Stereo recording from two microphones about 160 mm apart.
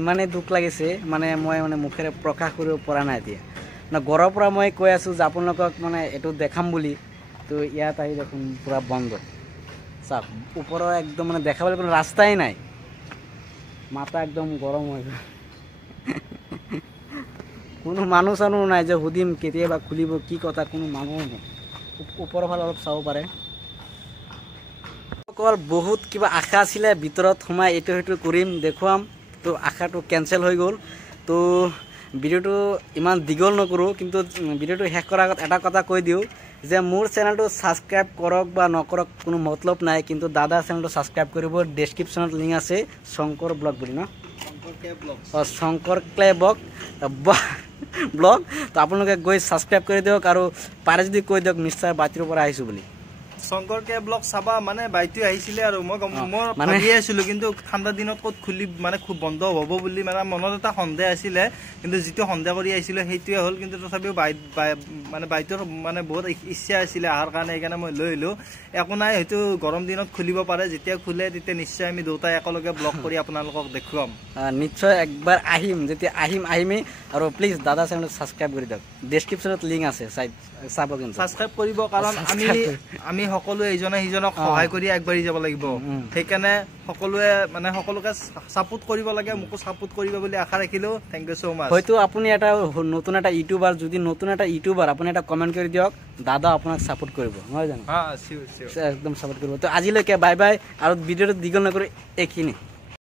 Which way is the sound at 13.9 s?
10° left (ahead or behind).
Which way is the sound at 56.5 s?
5° right (ahead or behind).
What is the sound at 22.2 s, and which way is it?
Speech, 10° right (ahead or behind).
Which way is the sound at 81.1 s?
15° left (ahead or behind).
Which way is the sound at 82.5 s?
10° left (ahead or behind).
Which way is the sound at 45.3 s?
Centre (ahead or behind).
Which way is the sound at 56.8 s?
20° left (ahead or behind).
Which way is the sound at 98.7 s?
5° right (ahead or behind).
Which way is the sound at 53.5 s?
15° left (ahead or behind).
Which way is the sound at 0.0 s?
Centre (ahead or behind).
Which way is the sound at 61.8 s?
15° left (ahead or behind).